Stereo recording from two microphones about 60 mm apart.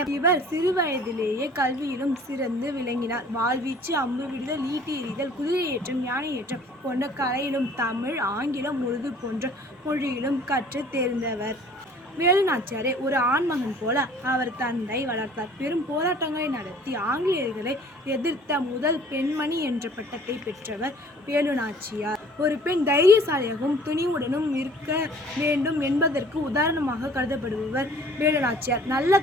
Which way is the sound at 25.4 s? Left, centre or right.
Right.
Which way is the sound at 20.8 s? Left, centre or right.
Right.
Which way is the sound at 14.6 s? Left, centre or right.
Right.